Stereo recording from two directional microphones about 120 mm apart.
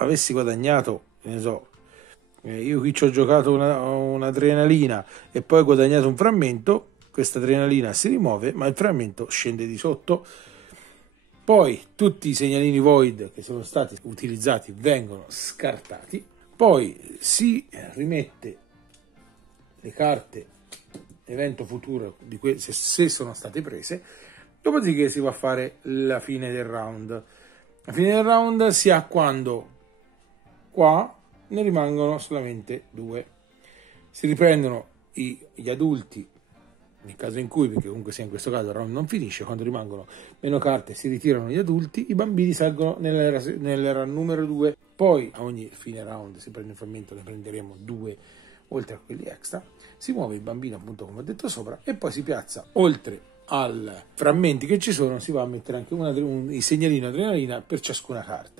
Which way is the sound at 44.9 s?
50° right (ahead or behind).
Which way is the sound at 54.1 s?
65° right (ahead or behind).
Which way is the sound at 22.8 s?
40° right (ahead or behind).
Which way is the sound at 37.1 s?
90° right.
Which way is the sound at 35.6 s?
50° right (ahead or behind).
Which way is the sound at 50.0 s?
40° right (ahead or behind).